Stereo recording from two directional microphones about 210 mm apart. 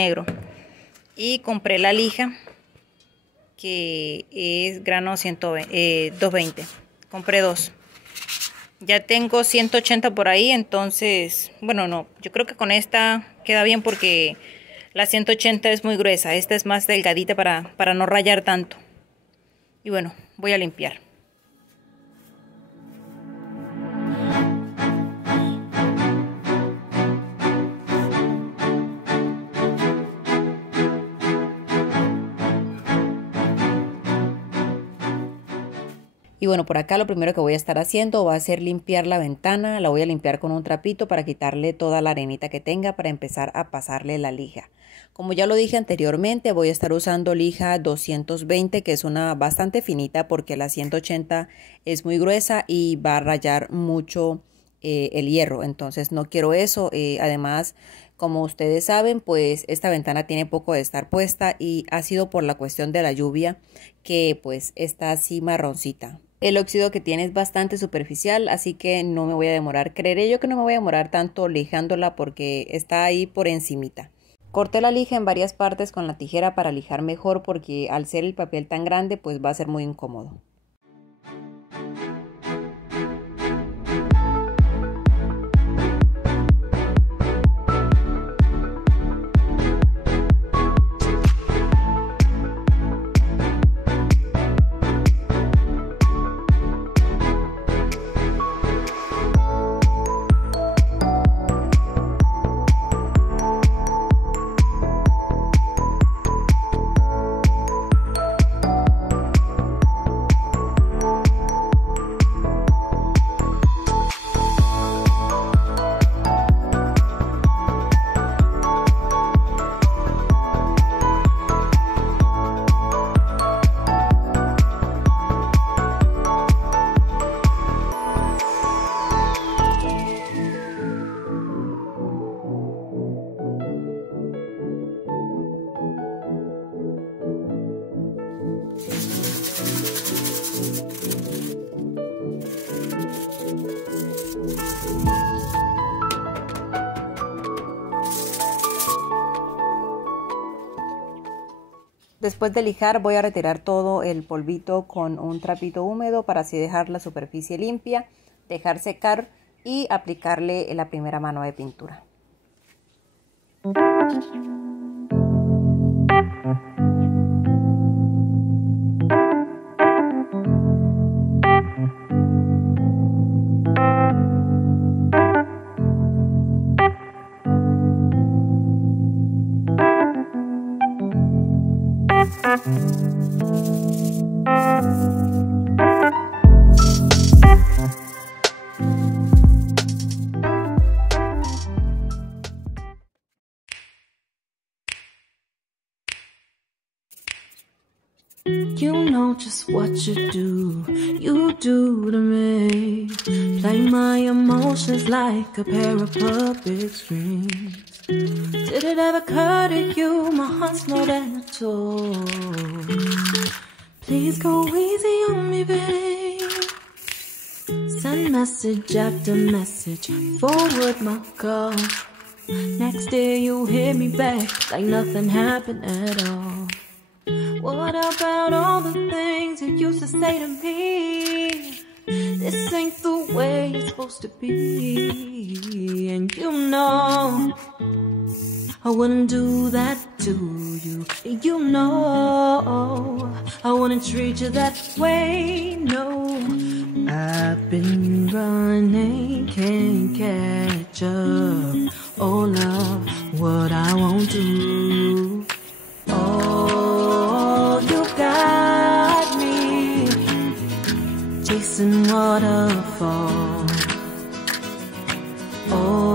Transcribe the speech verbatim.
negro. Y compré la lija, que es grano ciento veinte, eh, doscientos veinte. Compré dos. Ya tengo ciento ochenta por ahí, entonces, bueno, no, yo creo que con esta queda bien porque la ciento ochenta es muy gruesa. Esta es más delgadita para, para no rayar tanto. Y bueno, voy a limpiar. Y bueno, por acá lo primero que voy a estar haciendo va a ser limpiar la ventana. La voy a limpiar con un trapito para quitarle toda la arenita que tenga para empezar a pasarle la lija. Como ya lo dije anteriormente, voy a estar usando lija doscientos veinte, que es una bastante finita porque la ciento ochenta es muy gruesa y va a rayar mucho eh, el hierro. Entonces no quiero eso. Eh, además, como ustedes saben, pues esta ventana tiene poco de estar puesta y ha sido por la cuestión de la lluvia que pues está así marroncita. El óxido que tiene es bastante superficial, así que no me voy a demorar. Creeré yo que no me voy a demorar tanto lijándola porque está ahí por encimita. Corté la lija en varias partes con la tijera para lijar mejor porque al ser el papel tan grande pues va a ser muy incómodo. Después de lijar voy a retirar todo el polvito con un trapito húmedo para así dejar la superficie limpia, dejar secar y aplicarle la primera mano de pintura. You know just what you do, you do to me. Play my emotions like a pair of puppet strings. Did it ever occur to you my heart's not at all? Please go easy on me, babe. Send message after message, forward my call. Next day you hit me back like nothing happened at all. What about all the things you used to say to me? This ain't the way it's supposed to be. And you know I wouldn't do that to you. You know I wouldn't treat you that way, no. I've been running, can't catch up. Oh love, what I won't do. Oh, you got me chasing waterfalls. Oh.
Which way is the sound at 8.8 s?
5° right (ahead or behind).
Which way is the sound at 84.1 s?
Centre (ahead or behind).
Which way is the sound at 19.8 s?
Centre (ahead or behind).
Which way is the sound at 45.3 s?
25° left (ahead or behind).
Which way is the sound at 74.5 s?
20° left (ahead or behind).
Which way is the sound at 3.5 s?
Centre (ahead or behind).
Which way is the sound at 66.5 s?
30° left (ahead or behind).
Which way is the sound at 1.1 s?
5° right (ahead or behind).